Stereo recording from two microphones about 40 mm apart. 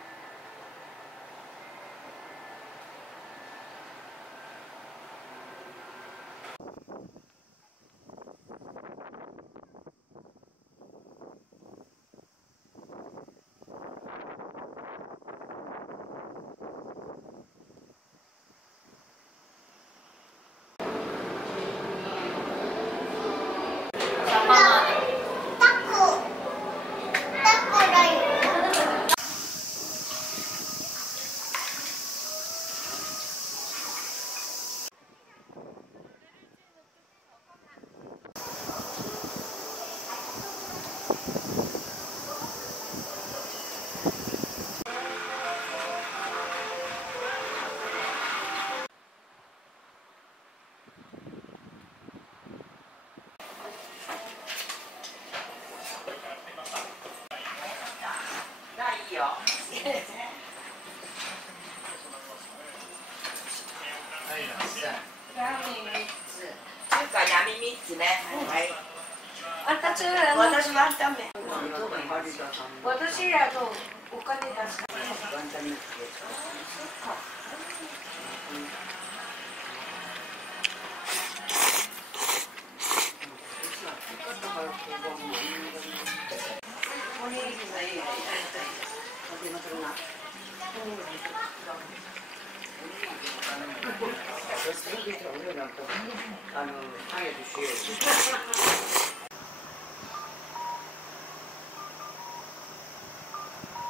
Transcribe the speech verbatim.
私は私はダメ。私らのお金出す。おにぎりがいい。あの、早くしよう。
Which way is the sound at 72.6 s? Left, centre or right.
Centre.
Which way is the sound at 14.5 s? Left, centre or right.
Right.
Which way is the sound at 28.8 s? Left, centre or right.
Centre.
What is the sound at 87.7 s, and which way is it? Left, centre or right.
A man's voice, centre.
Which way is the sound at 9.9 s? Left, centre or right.
Right.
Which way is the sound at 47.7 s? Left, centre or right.
Right.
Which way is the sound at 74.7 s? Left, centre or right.
Centre.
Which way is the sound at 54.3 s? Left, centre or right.
Centre.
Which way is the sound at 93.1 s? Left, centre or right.
Centre.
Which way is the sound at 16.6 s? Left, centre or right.
Left.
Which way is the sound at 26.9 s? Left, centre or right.
Centre.